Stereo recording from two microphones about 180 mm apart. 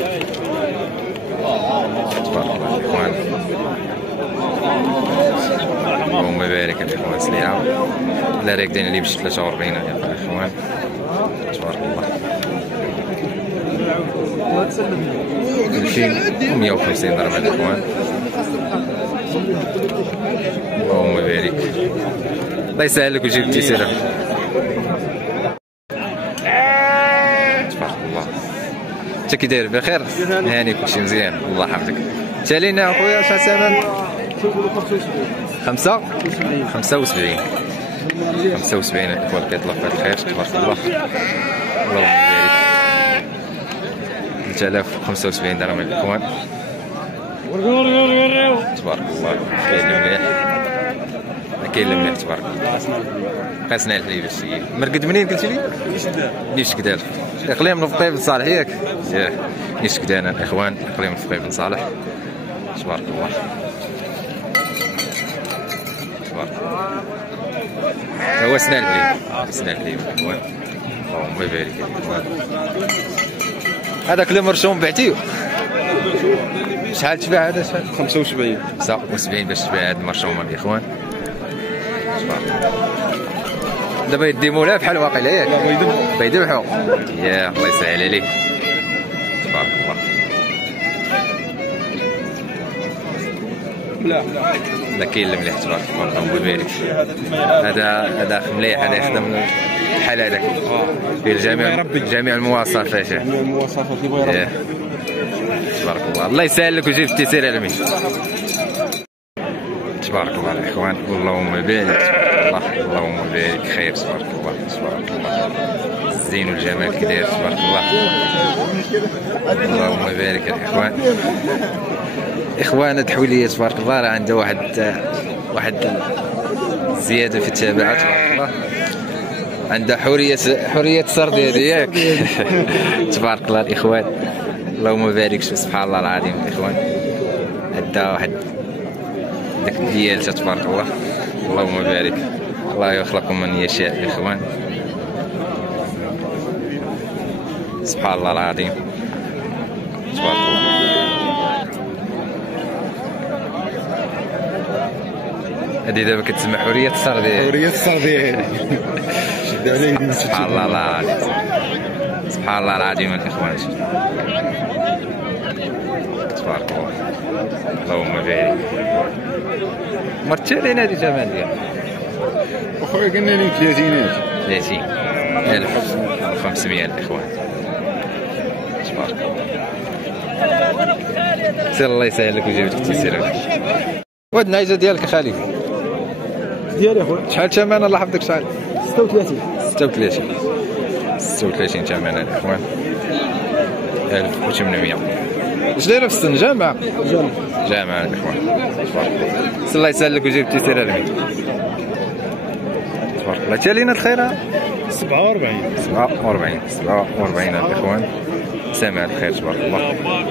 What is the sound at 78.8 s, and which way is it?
Speech, 5° right (ahead or behind).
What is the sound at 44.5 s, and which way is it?
Speech, centre (ahead or behind).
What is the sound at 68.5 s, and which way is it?
Speech, centre (ahead or behind).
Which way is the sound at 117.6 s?
50° right (ahead or behind).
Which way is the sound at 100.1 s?
15° right (ahead or behind).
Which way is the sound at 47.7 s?
30° left (ahead or behind).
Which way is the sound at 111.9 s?
40° right (ahead or behind).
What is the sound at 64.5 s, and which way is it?
Clink, 25° right (ahead or behind).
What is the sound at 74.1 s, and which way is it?
Speech, 5° right (ahead or behind).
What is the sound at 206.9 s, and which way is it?
A man's voice, centre (ahead or behind).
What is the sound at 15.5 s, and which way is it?
Speech, 65° right (ahead or behind).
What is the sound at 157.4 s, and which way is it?
Speech, 75° right (ahead or behind).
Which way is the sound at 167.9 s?
Centre (ahead or behind).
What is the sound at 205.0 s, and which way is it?
Speech, 85° right.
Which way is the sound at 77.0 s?
Centre (ahead or behind).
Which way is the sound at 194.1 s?
Centre (ahead or behind).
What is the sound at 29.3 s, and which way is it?
Speech, 10° right (ahead or behind).